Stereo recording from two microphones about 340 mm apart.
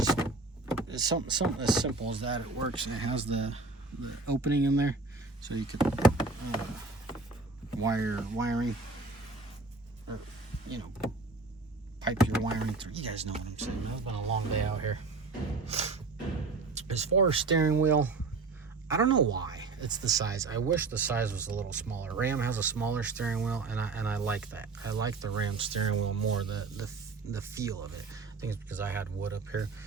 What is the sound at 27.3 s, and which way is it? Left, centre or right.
Speech, centre.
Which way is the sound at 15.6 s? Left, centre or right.
Centre.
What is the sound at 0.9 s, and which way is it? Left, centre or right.
Speech, centre.